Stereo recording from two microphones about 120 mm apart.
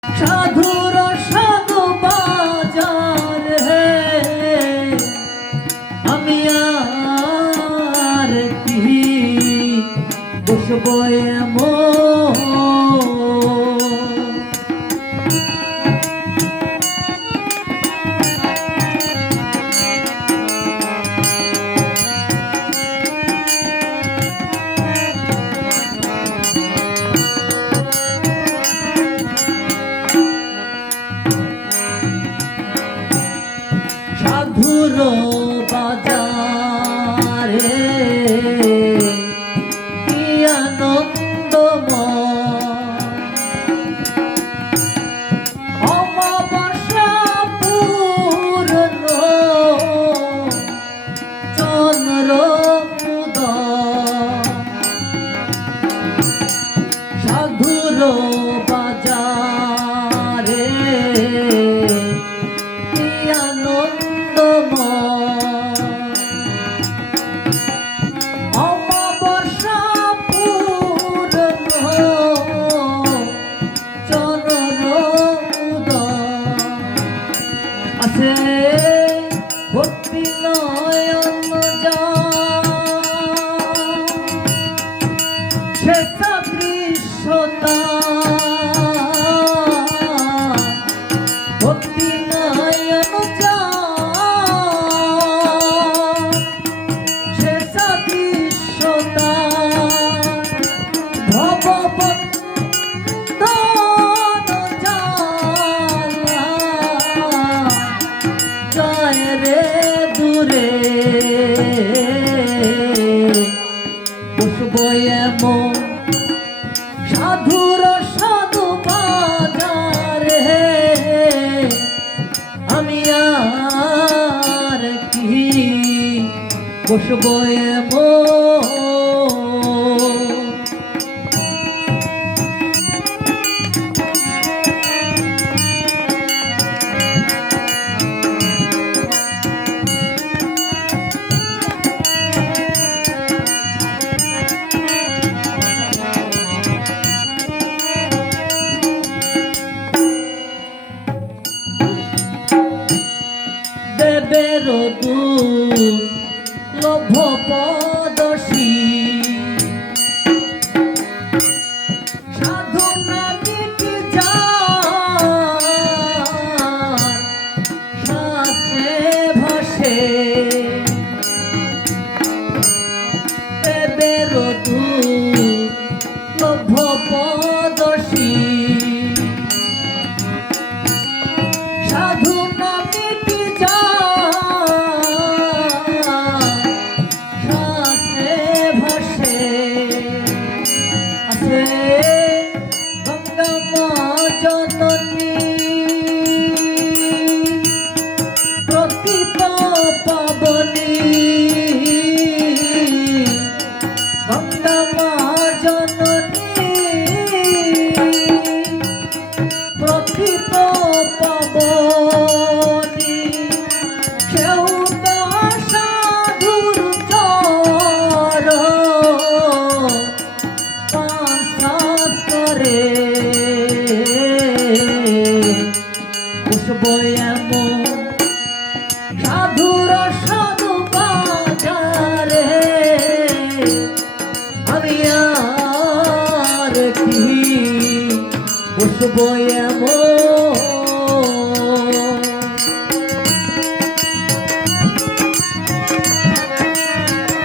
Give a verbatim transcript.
সাধুর সাধু বাজার হে আমি আর কি বসবো এমন সাধুর বাজারে কি আনন্দময় অমাবস্যা পূর্ণ চন্দ্র উদয় সাধুর বাজারে আছে ভক্তি নয়ন সে সদৃশতা ভক্তি নয়ন সে সদৃশতা ভগবত রে দূরে বসবো এমন সাধুর সাধু বাজারে আমি আর কি বসবো এমন দেবেরো দূত লোভ পদশী সাধু নামিটি যার শাস্ত্রে ভাসে দেবেরো দূত লোভ পদশী সাধু নামিটি জননী প্রকৃত পাবনী গঙ্গা মা জননী প্রকৃত পাবনী কেউ তো সাধুর চর পাঁচ করে বসবো এমন সাধুর সাধু বাজারে আমি আর কি বসবো এমন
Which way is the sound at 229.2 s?
10° right (ahead or behind).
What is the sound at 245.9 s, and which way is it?
Music, 30° right (ahead or behind).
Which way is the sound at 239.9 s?
20° right (ahead or behind).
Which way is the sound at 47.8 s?
15° right (ahead or behind).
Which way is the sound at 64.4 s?
20° right (ahead or behind).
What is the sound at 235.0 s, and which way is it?
Music, 15° right (ahead or behind).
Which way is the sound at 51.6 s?
20° right (ahead or behind).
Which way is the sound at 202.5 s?
30° right (ahead or behind).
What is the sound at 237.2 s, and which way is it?
Music, 30° right (ahead or behind).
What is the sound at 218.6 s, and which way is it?
Music, 20° right (ahead or behind).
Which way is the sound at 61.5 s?
30° right (ahead or behind).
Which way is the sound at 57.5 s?
20° right (ahead or behind).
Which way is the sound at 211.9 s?
30° right (ahead or behind).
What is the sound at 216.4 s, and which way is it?
Music, 10° right (ahead or behind).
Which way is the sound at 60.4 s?
15° left (ahead or behind).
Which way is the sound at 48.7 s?
15° right (ahead or behind).